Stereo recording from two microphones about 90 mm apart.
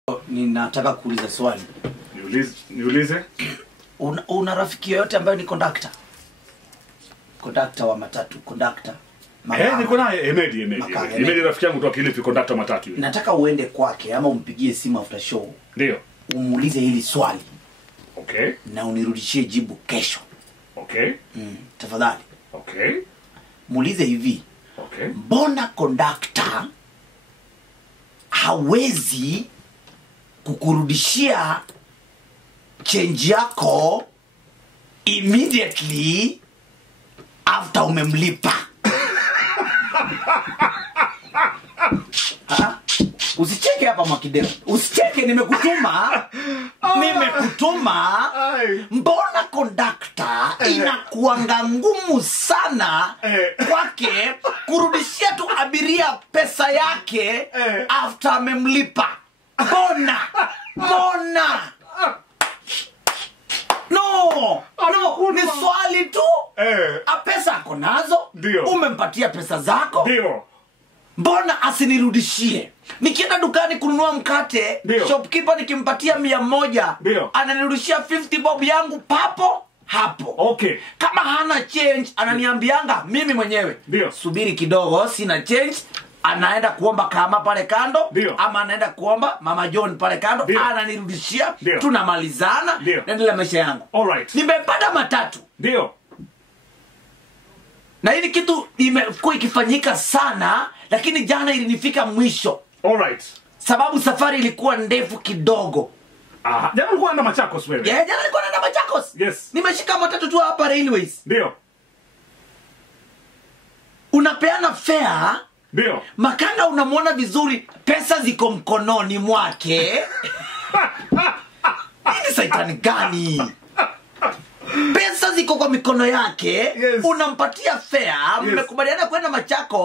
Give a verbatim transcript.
Ninataka kuuliza swali. Niulize, niulize. Una, una rafiki yote ambaye ni conductor? Conductor wa matatu, conductor. Eh, niko naye Emedi, Emedi. Emedi rafiki yangu kutoka Kilifi, conductor matatu yule. Nataka uende kwake ama umpigie simu after show. Ndio. Umuulize hili swali. Okay. Na unirudishie jibu kesho. Okay. Mm, tafadhali. Okay. Muulize hivi. Okay. Mbona conductor hawezi kukurudishia change yako immediately after umemlipa? Ah, usicheke hapa Mwakideu. Usicheke, nimekutuma. Nimekutuma. Mbona conductor inakuanga ngumu sana kwake kurudishia tu abiria pesa yake after amemlipa? Mbona? Mbona? No, no, ni swali tu. Eh. A pesa ako nazo. Dio. Umempatia pesa zako. Ndio. Mbona asinirudishie? Nikienda dukani kununua mkate, Dio. Shopkeeper nikimpatia mia moja, Dio. Ananirudishia fifty bob yangu papo hapo. Okay. Kama hana change, ananiambianga mimi mwenyewe, Dio. Subiri kidogo, sina change. Anaenda kuomba kama pale kando. Dio. Ama anaenda kuomba Mama John pale kando. Dio. Ananirudishia. Dio. Tunamalizana. Naendelea maisha yangu. Alright. Nimepanda matatu. Ndio. Na hili kitu imekuwa ikifanyika sana, lakini jana ilinifika mwisho. Alright. Sababu safari ilikuwa ndefu kidogo. Ah, jana ulikuwa na Machakos wewe. Yeah, jana nilikuwa na Machakos. Yes. Nimeshika matatu tu hapa Railways. Ndio. Unapeana fare. Ndio. Makanga unamuona vizuri, pesa ziko mkononi mwake. Hii saitani gani? Pesa ziko kwa mikono yake, yes. Unampatia fare, yes. Mmekubaliana kwenda Machakos.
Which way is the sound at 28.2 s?
5° right (ahead or behind).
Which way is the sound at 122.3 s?
5° right (ahead or behind).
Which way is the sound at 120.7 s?
40° left (ahead or behind).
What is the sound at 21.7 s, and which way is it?
Speech, 5° right (ahead or behind).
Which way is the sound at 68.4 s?
10° left (ahead or behind).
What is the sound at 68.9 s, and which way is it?
Speech, 15° right (ahead or behind).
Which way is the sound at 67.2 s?
45° right (ahead or behind).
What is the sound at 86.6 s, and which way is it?
Speech, 5° right (ahead or behind).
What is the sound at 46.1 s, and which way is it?
Speech, 5° left (ahead or behind).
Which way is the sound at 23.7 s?
5° right (ahead or behind).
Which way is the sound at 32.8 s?
Centre (ahead or behind).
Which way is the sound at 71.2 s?
5° right (ahead or behind).